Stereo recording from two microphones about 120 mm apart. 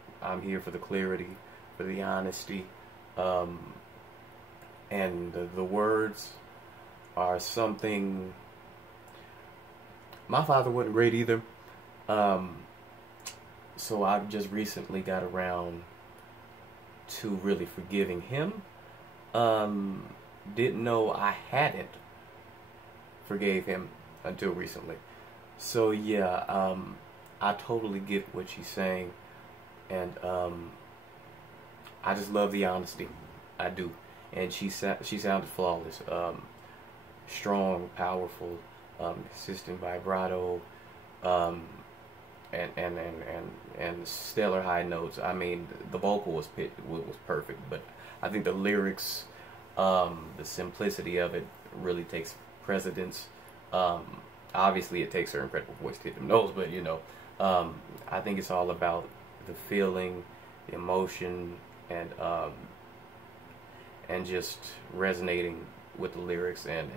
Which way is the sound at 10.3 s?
15° right (ahead or behind).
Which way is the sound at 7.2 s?
15° right (ahead or behind).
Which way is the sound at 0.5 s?
20° right (ahead or behind).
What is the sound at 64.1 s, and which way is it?
Speech, 15° right (ahead or behind).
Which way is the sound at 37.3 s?
15° right (ahead or behind).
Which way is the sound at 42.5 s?
15° right (ahead or behind).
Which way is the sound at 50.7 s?
10° right (ahead or behind).